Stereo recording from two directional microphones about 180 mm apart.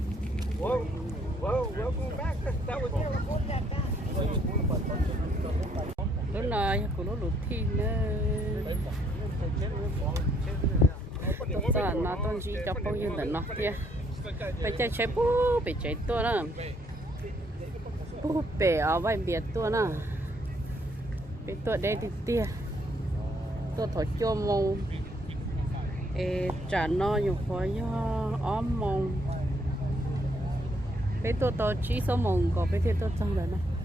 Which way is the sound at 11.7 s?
10° right (ahead or behind).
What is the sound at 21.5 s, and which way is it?
Speech, 15° right (ahead or behind).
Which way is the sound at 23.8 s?
20° right (ahead or behind).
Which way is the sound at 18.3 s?
15° right (ahead or behind).